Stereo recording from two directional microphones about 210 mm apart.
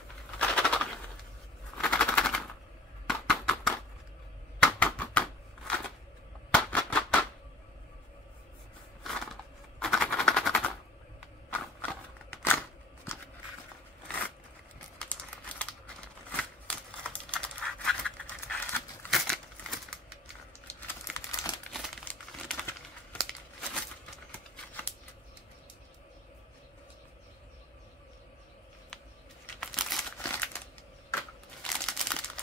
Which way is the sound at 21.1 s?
20° left (ahead or behind).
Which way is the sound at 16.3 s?
5° left (ahead or behind).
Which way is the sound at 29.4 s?
Centre (ahead or behind).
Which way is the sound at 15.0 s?
5° left (ahead or behind).